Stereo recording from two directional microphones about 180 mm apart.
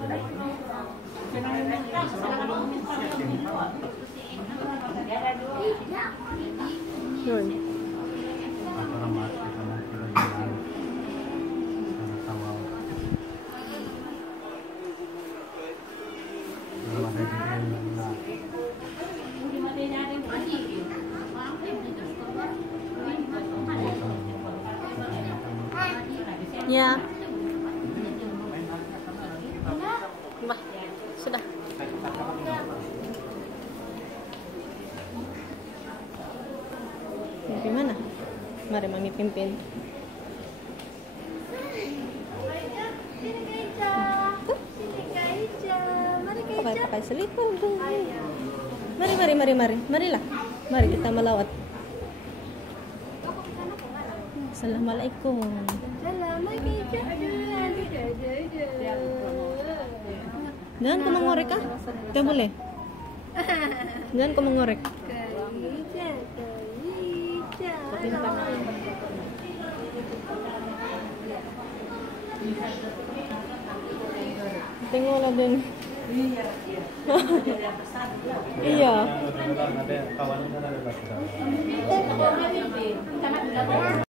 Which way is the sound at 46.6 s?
30° left (ahead or behind).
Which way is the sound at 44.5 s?
25° left (ahead or behind).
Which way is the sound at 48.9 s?
30° left (ahead or behind).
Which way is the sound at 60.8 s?
35° left (ahead or behind).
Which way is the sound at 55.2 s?
35° left (ahead or behind).